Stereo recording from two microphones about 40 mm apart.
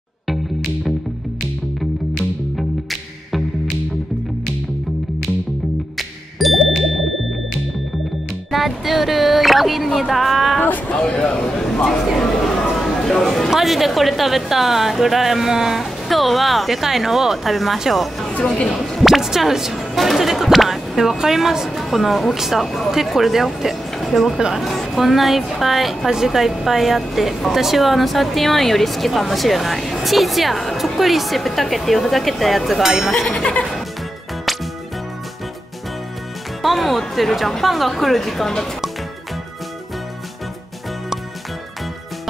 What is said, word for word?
나뚜르 여기입니다.マジでこれ食べたい。ドラえもん。今日はでかいのを食べましょう。ちょっとちっちゃいでしょ。めっちゃでかくない？え、わかります？この大きさ。手これだよって。やばくない？こんないっぱい味がいっぱいあって、私はあのサーティワンより好きかもしれない。チーズやチョコリス豚ケっていうふざけたやつがありますね。パンも売ってるじゃん。パンが来る時間だって。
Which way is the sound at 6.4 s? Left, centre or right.
Centre.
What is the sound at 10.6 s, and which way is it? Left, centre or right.
Speech, left.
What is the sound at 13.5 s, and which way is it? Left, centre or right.
Speech, centre.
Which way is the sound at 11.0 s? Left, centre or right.
Left.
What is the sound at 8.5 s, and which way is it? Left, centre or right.
Speech, centre.